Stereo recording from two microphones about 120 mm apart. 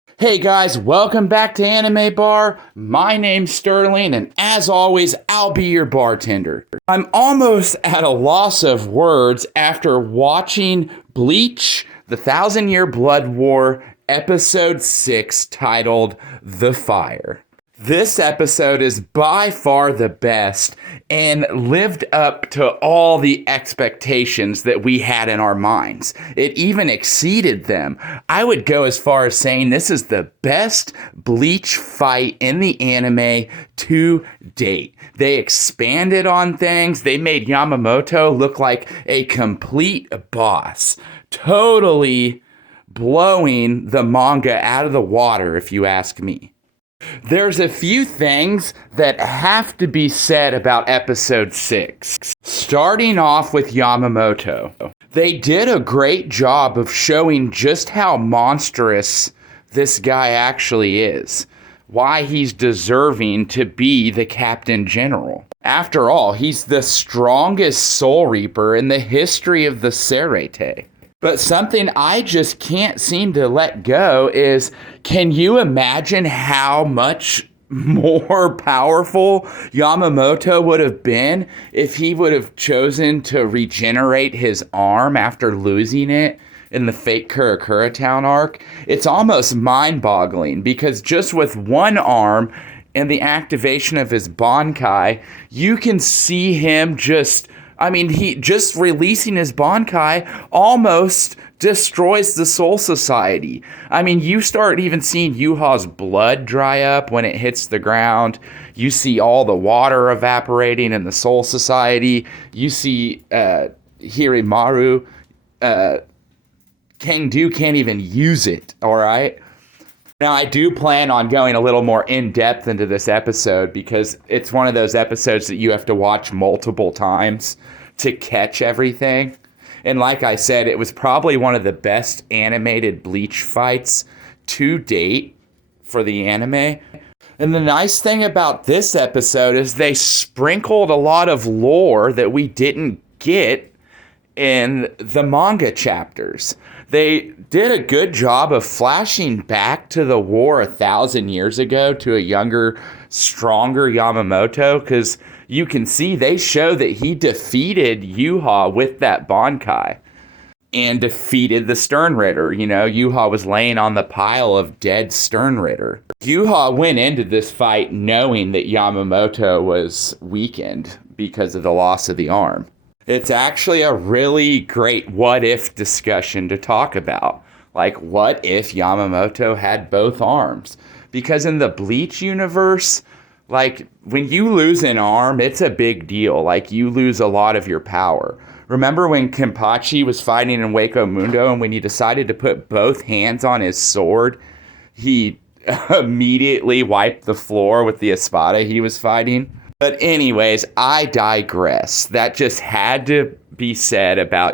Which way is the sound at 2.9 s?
55° right (ahead or behind).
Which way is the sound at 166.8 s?
80° right.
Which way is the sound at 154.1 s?
15° right (ahead or behind).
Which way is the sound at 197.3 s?
30° right (ahead or behind).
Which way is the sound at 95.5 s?
20° right (ahead or behind).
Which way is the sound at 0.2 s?
35° right (ahead or behind).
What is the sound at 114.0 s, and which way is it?
Speech, 45° right (ahead or behind).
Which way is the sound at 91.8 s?
15° right (ahead or behind).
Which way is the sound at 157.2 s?
40° right (ahead or behind).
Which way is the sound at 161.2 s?
60° right (ahead or behind).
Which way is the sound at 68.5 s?
40° right (ahead or behind).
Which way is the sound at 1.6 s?
30° right (ahead or behind).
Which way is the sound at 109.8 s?
10° right (ahead or behind).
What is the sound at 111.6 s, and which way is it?
Speech, 25° right (ahead or behind).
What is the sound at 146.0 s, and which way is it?
Speech, 50° right (ahead or behind).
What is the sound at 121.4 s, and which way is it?
Speech, 25° right (ahead or behind).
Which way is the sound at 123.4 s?
40° right (ahead or behind).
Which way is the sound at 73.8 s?
20° right (ahead or behind).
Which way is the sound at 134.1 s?
30° right (ahead or behind).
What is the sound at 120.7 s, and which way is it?
Speech, 55° right (ahead or behind).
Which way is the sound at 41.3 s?
35° right (ahead or behind).